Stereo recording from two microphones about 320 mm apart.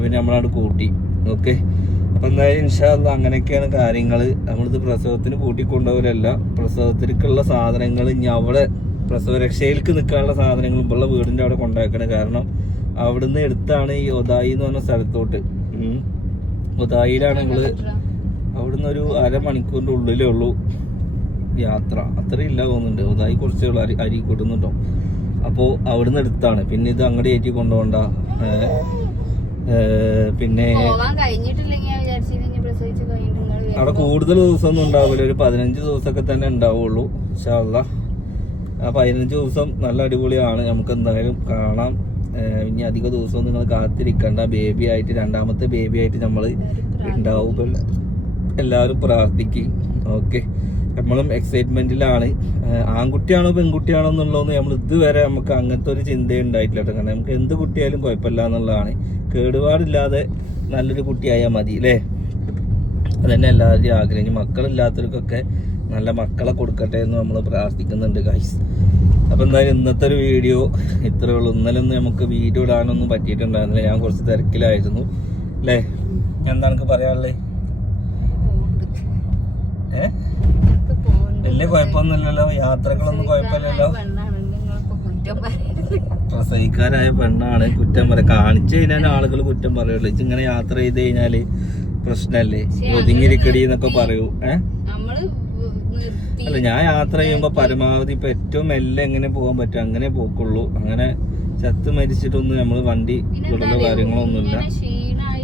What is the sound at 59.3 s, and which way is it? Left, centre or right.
Speech, centre.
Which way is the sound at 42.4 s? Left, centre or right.
Centre.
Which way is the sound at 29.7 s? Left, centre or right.
Centre.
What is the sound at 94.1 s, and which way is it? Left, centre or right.
Speech, left.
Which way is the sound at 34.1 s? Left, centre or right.
Centre.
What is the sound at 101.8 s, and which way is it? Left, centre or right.
Speech, centre.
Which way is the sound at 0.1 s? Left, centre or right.
Left.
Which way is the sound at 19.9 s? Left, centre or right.
Left.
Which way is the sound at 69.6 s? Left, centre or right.
Centre.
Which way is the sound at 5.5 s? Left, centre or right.
Left.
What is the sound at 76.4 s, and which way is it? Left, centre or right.
Speech, centre.